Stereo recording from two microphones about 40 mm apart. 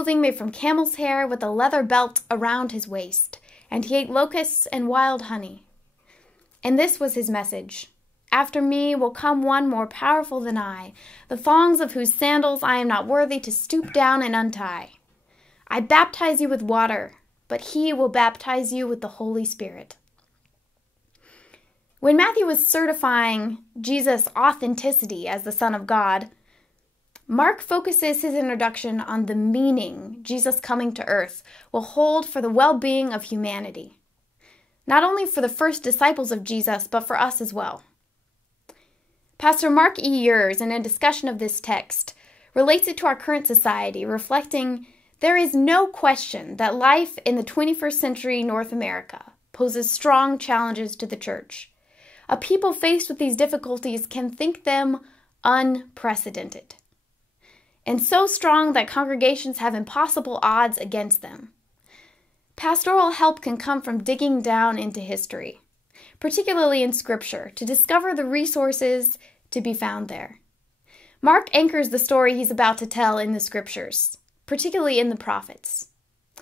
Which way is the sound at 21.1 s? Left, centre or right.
Left.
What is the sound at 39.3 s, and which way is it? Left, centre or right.
A woman's voice, left.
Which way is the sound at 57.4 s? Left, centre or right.
Left.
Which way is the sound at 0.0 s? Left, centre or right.
Left.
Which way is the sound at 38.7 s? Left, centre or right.
Centre.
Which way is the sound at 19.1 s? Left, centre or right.
Left.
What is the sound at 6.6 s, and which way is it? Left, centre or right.
A woman's voice, left.